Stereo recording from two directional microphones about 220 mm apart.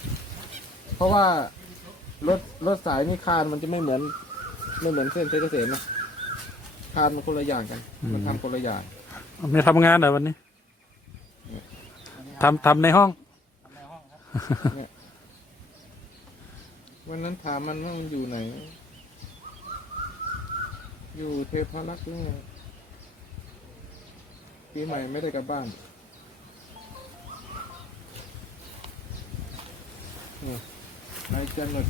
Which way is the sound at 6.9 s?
35° left (ahead or behind).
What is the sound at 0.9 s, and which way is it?
Speech, 20° left (ahead or behind).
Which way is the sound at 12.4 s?
10° left (ahead or behind).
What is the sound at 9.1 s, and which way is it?
Speech, 10° left (ahead or behind).